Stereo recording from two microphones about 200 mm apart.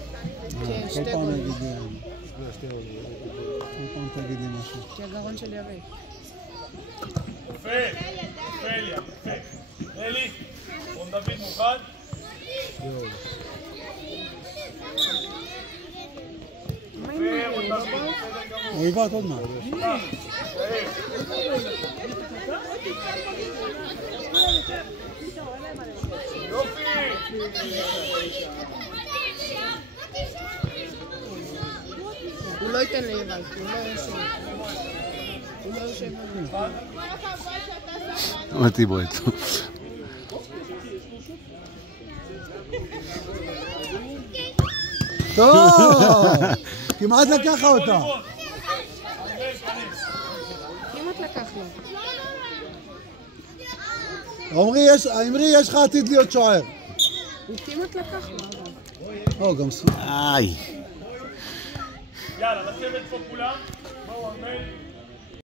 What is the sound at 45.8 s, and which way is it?
Speech, 30° left (ahead or behind).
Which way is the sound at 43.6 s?
40° left (ahead or behind).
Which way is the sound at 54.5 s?
40° right (ahead or behind).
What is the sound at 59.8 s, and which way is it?
Speech, 30° left (ahead or behind).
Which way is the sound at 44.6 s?
35° left (ahead or behind).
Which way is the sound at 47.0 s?
55° right (ahead or behind).